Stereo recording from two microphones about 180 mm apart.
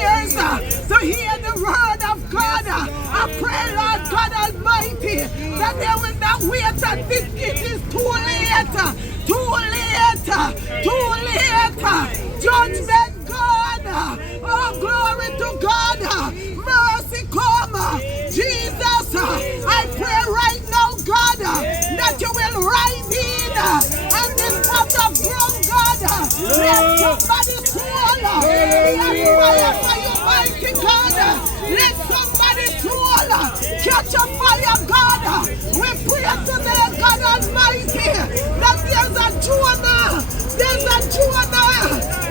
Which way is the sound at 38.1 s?
15° right (ahead or behind).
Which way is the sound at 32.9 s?
25° right (ahead or behind).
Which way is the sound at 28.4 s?
60° right (ahead or behind).